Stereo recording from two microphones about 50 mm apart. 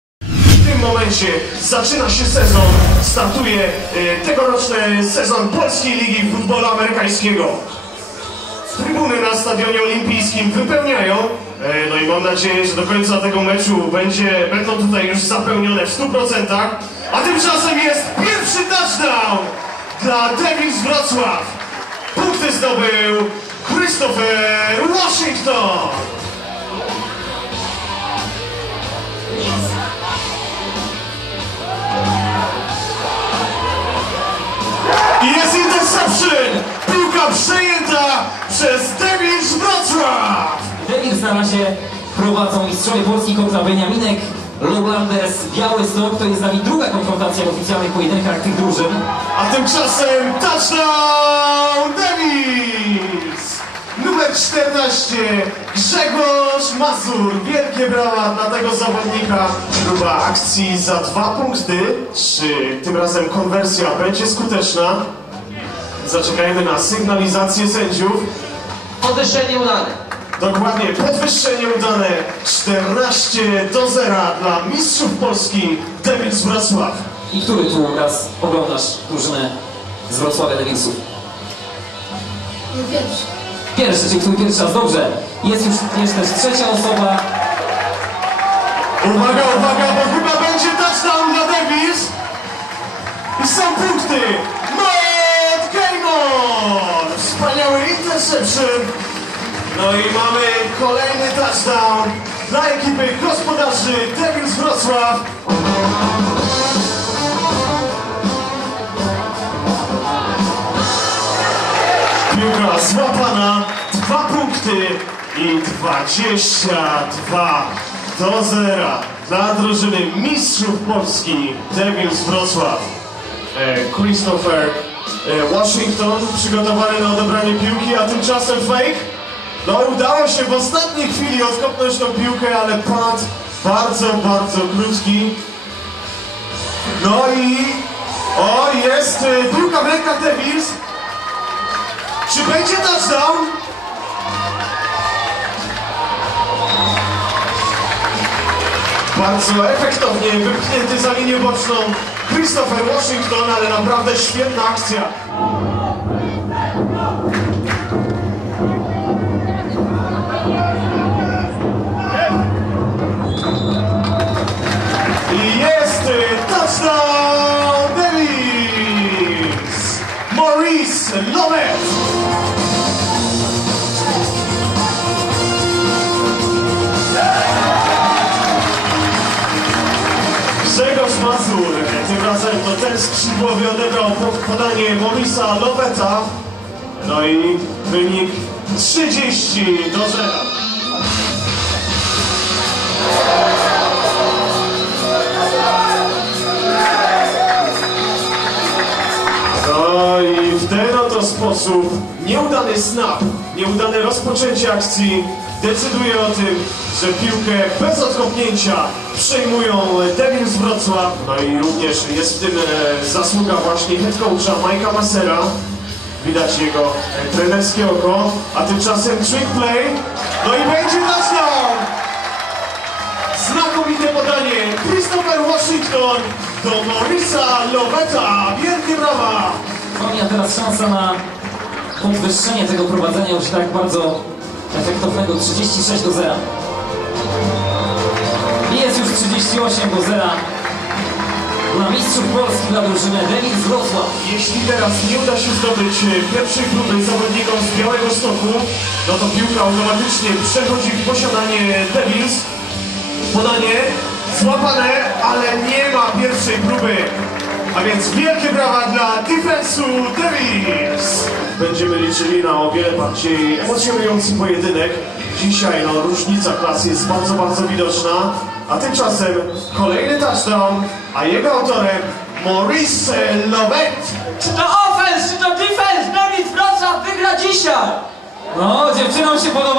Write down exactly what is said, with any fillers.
W tym momencie zaczyna się sezon, startuje tegoroczny sezon Polskiej Ligi Futbolu Amerykańskiego. Trybuny na Stadionie Olimpijskim wypełniają, no i mam nadzieję, że do końca tego meczu będzie, będą tutaj już zapełnione w stu procentach, a tymczasem jest pierwszy touchdown dla Devils Wrocław. Punkty zdobył Christopher Washington. I jest interception! Piłka przejęta przez Devils Wrocław! Devils na razie prowadzą mistrzowie Polski kontra Beniaminek. Lowlanders Białystok, to jest z nami druga konfrontacja w oficjalnych pojedynkach tych drużyn. A tymczasem touchdown Devils! Numer czternaście, Grzegorz Mazur. Wielkie brawa dla tego zawodnika. Próba akcji za dwa punkty. Czy tym razem konwersja będzie skuteczna? Zaczekajmy na sygnalizację sędziów. Podwyższenie udane. Dokładnie, podwyższenie udane. czternaście do zera dla mistrzów Polski Devils Wrocław. I który tu raz oglądasz drużynę z Wrocławia Devilsów? Pierwszy. Pierwszy, czyli twój pierwszy raz. Dobrze. Jest już też trzecia osoba. Uwaga, uwaga, bo chyba będzie touchdown dla Devils. I są punkty. Matt Gaymon! Wspaniały interception. No i mamy kolejny touchdown dla ekipy gospodarzy Devils Wrocław. Piłka złapana, dwa punkty i dwadzieścia dwa do zera dla drużyny mistrzów Polski Devils Wrocław. Christopher Washington przygotowany na odebranie piłki, a tymczasem fake. No udało się w ostatniej chwili odkopnąć tą piłkę, ale punt bardzo, bardzo krótki. No i o, jest piłka w rękach Devils. Czy będzie touchdown? Bardzo efektownie wypchnięty za linię boczną Christopher Washington, ale naprawdę świetna akcja. I jest touchdown Devils! Maurice Lomet! Grzegorz Mazur, tym razem to ten skrzydłowy odebrał podanie Maurice'a Lometa. No i wynik trzydzieści do zera. No i w ten oto sposób nieudany snap, nieudane rozpoczęcie akcji decyduje o tym, że piłkę bez odkopnięcia przejmują Devils Wrocław. No i również jest w tym e, zasługa właśnie head coacha Mike'a Massera. Widać jego e, trenerskie oko, a tymczasem trick play. No i będzie touchdown! Znakomite podanie Christopher Washington do Maurice'a Lometa. Wielkie brawa! Mamy teraz szansa na podwyższenie tego prowadzenia już tak bardzo efektownego trzydzieści sześć do zera. I jest już trzydzieści osiem do zera dla mistrzów Polski, dla drużyny Devils Wrocław. Jeśli teraz nie uda się zdobyć pierwszej próby zawodnikom z Białegostoku, no to piłka automatycznie przechodzi w posiadanie Devils. Podanie złapane, ale nie ma pierwszej próby. A więc wielkie brawa dla defensu Devils! Będziemy liczyli na o wiele bardziej emocjonujący pojedynek. Dzisiaj no, różnica klas jest bardzo, bardzo widoczna. A tymczasem kolejny touchdown, a jego autorem Maurice Lomet. Czy to offense, czy to defense? Devils Wrocław wygra dzisiaj! No, dziewczynom się podoba.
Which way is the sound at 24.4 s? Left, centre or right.
Centre.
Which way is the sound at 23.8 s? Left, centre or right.
Centre.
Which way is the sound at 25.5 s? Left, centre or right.
Left.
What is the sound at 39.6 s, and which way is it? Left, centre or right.
Speech, centre.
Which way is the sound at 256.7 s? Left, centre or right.
Centre.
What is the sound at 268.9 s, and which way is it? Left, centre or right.
A man's voice, centre.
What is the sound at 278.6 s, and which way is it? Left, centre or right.
Speech, centre.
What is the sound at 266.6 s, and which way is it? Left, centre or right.
A man's voice, centre.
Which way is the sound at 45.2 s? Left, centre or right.
Centre.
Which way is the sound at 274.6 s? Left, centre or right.
Centre.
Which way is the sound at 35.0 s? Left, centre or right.
Centre.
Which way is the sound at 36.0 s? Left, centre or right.
Centre.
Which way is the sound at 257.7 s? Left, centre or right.
Centre.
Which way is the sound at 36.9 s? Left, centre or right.
Centre.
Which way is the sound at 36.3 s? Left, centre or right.
Centre.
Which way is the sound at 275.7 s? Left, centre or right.
Centre.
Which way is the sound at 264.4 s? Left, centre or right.
Centre.